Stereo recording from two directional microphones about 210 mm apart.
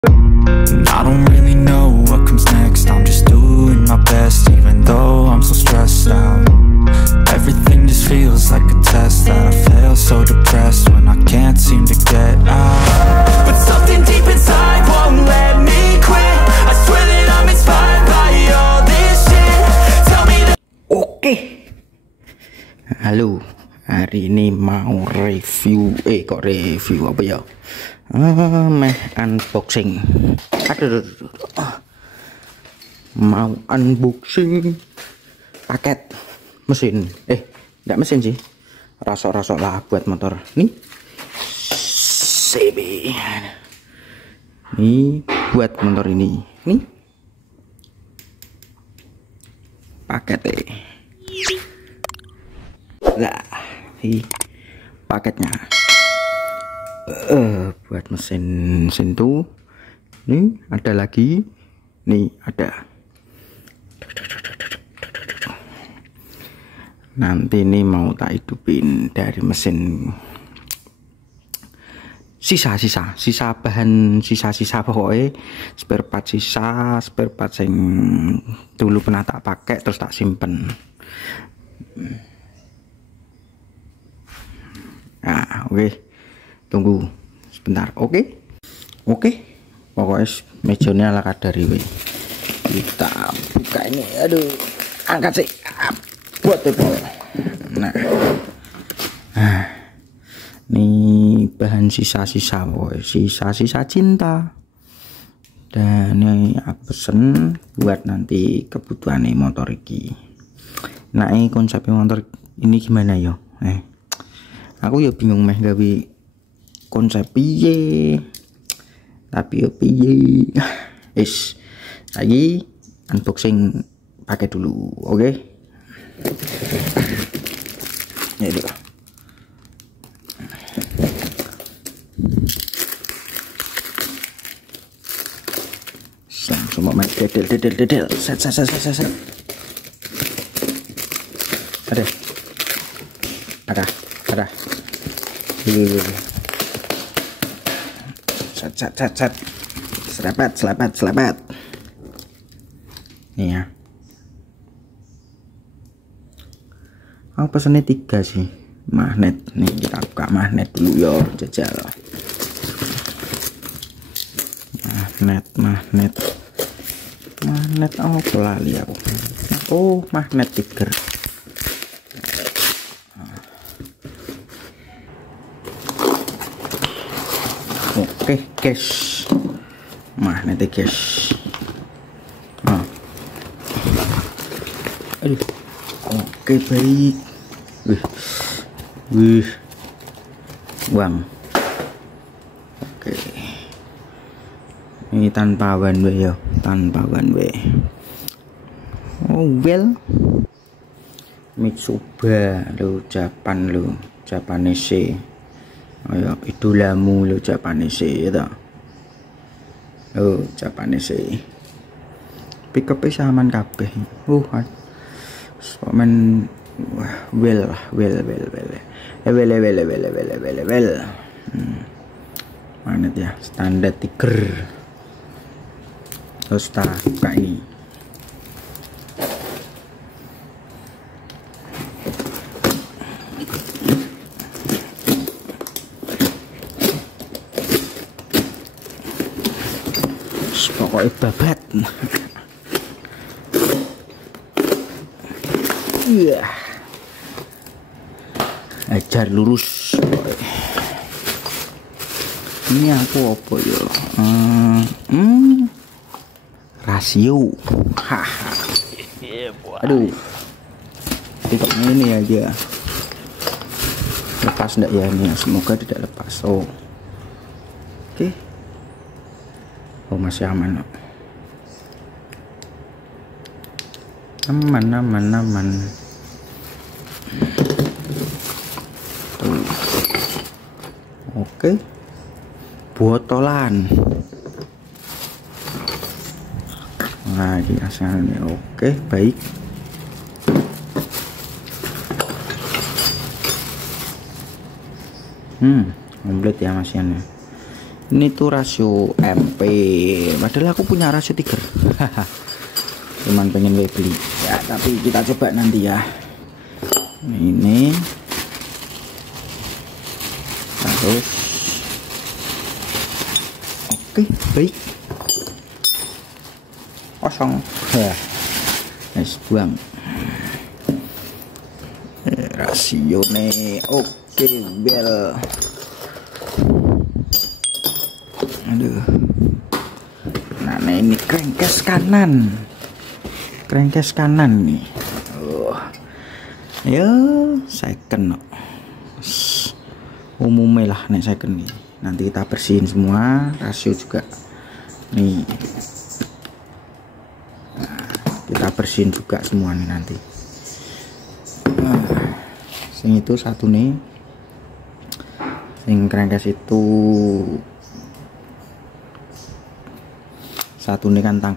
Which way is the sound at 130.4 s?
Centre (ahead or behind).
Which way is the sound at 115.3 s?
50° left (ahead or behind).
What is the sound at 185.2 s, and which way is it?
Speech, 25° left (ahead or behind).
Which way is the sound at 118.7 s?
5° right (ahead or behind).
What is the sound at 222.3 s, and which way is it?
Speech, 5° left (ahead or behind).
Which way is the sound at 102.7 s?
10° left (ahead or behind).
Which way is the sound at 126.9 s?
Centre (ahead or behind).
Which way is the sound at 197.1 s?
40° left (ahead or behind).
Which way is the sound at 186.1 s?
10° left (ahead or behind).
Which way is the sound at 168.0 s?
20° left (ahead or behind).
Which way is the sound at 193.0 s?
Centre (ahead or behind).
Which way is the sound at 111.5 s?
25° left (ahead or behind).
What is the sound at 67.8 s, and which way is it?
Speech, 15° left (ahead or behind).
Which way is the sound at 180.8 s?
5° left (ahead or behind).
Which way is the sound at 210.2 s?
Centre (ahead or behind).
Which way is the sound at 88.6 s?
Centre (ahead or behind).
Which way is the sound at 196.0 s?
10° left (ahead or behind).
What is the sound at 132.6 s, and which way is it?
Crumpling, 15° left (ahead or behind).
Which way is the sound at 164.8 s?
45° left (ahead or behind).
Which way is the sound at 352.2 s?
15° left (ahead or behind).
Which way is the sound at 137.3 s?
15° left (ahead or behind).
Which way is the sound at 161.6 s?
15° left (ahead or behind).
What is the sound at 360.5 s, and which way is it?
Speech, 25° left (ahead or behind).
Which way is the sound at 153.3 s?
Centre (ahead or behind).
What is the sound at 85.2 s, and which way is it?
Speech, 25° left (ahead or behind).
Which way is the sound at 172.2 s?
15° left (ahead or behind).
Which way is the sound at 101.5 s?
30° left (ahead or behind).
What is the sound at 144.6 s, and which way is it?
Crumpling, 15° left (ahead or behind).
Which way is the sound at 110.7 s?
5° left (ahead or behind).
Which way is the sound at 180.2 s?
Centre (ahead or behind).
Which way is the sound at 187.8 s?
5° right (ahead or behind).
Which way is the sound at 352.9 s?
20° left (ahead or behind).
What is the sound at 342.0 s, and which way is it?
Speech, 15° left (ahead or behind).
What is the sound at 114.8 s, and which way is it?
Speech, 30° left (ahead or behind).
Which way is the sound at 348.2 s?
10° left (ahead or behind).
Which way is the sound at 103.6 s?
30° left (ahead or behind).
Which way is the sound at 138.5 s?
20° left (ahead or behind).